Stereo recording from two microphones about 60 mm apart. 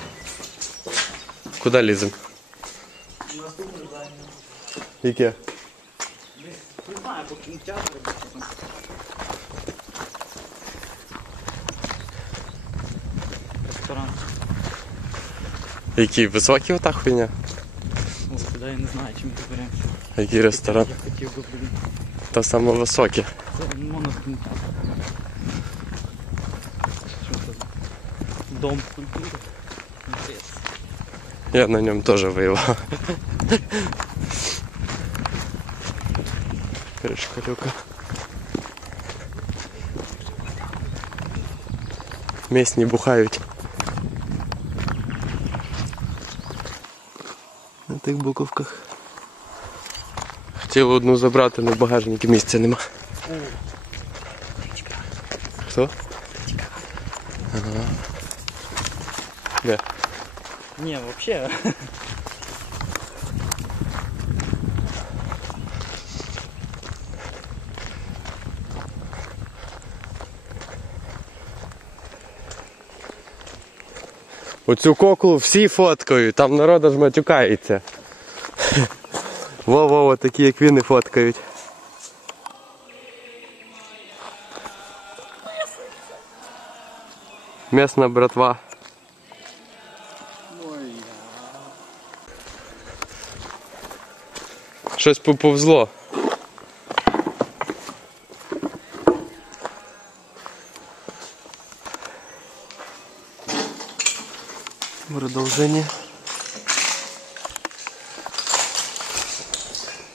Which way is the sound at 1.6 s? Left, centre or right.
Centre.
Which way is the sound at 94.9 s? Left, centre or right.
Centre.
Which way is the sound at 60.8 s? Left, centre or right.
Left.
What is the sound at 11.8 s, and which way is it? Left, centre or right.
Walk, left.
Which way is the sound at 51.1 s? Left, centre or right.
Centre.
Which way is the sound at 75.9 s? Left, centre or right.
Centre.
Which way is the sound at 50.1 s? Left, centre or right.
Centre.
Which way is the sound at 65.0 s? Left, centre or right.
Left.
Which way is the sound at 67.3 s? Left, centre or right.
Left.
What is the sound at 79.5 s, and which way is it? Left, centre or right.
Speech, right.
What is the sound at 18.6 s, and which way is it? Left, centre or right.
Speech, left.